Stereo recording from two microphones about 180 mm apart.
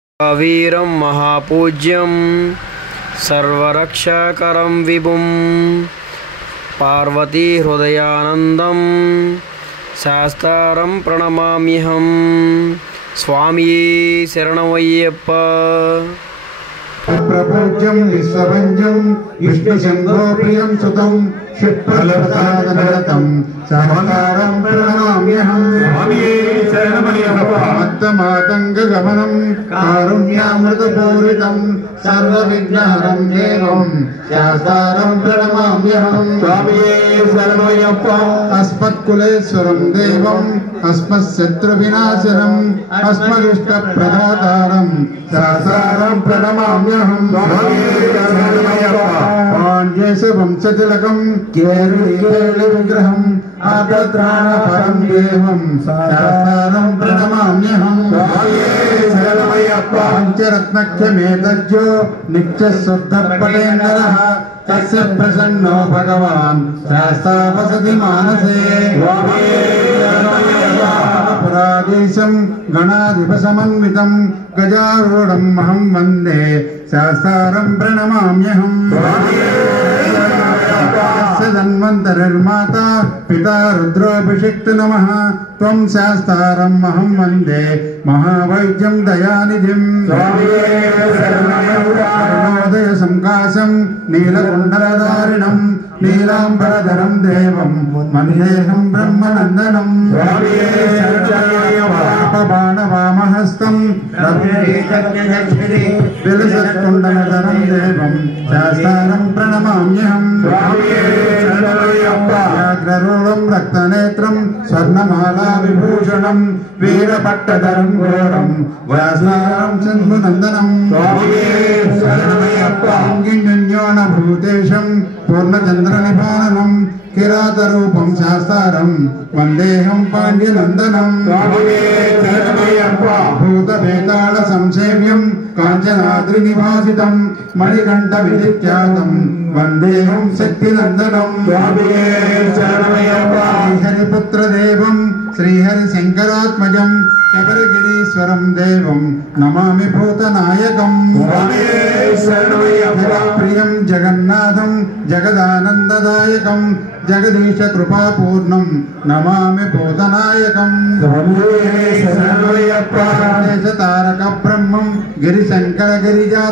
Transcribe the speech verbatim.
वीरं महापूज्यं सर्वरक्षाकरं विभुं पार्वती हृदयानन्दं शास्तारं प्रणमाम्यहं। स्वामिये शरणमय्यप्प। प्रपंचं विश्वभंजं विष्णुशंभो प्रियं सुतं शिवफलप्रसादभरतं सहस्रं प्रणमाम्यहं। स्वामिये शरणमय्यप्प। मत्तमातङ्गगमनं कारुण्यामृतपूरितं सर्वविघ्नहरं देवं शास्तारं प्रणमाम्यहं। स्वामिये शरणमय्यप्प। अस्मत्कुलेश्वरं देवं अस्मत्शत्रुविनाशनम् अस्मदिष्टप्रदातारं शास्तारं प्रणमाम्यहं। पाण्ड्यवंशतिलकं केरुणीकेलिविग्रहम् आर्तत्राणपरं देवं शास्तारं प्रणमाम्यहं। पञ्चरत्नख्यमेतज्जो नित्यशुद्धपटेन्द्रः तस्य प्रसन्नो भगवान् शास्तावसति मानसे। पुरादेशं गणाधिपसमन्वितं गजारूढं महं वन्दे शास्तारं प्रणमाम्यहं। धन्वन्तरिर्माता पिता रुद्रोऽभिषिक्तु नमः त्वं शास्तारं महं वन्दे महावैद्यं दयानिधिं। अरुणोदय संकाशं नीलकुण्डलधारिणं नीलाम्बरधरं देवं वन्देऽहं ब्रह्मनन्दनं। बाणवामहस्तं विलसत्कुण्डलधरं देवं शास्तारं प्रणमाम्यहं। व्याघ्ररूढं रक्तनेत्रं स्वर्णमाला विभूषणं वीरपट्टधरं घोरं व्यासारं शम्भुनन्दनं। भूतेशं पूर्णचन्द्रनिभाननं किरातरूपं शास्तारं वन्देऽहं पाण्ड्यनन्दनं। भूतभेतालसंसेव्यं काञ्चनाद्रिनिवासितं मणिकण्ठविधिख्यातं वन्देऽहं शक्तिनन्दनं। श्रीहरिपुत्रदेवं श्रीहरिशङ्करात्मजं शबरगिरीश्वरं देवं नमामि भूतनायकं। प्रियं जगन्नाथं जगदानन्ददायकं जगदीशकृपापूर्णं नमामि भूतनायकं। तारकब्रह्मं गिरिशङ्करगिरिजा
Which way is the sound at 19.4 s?
15° right (ahead or behind).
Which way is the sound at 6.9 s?
45° right (ahead or behind).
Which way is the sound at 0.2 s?
45° right (ahead or behind).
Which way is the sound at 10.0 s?
50° right (ahead or behind).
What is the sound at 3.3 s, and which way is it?
Speech, 45° right (ahead or behind).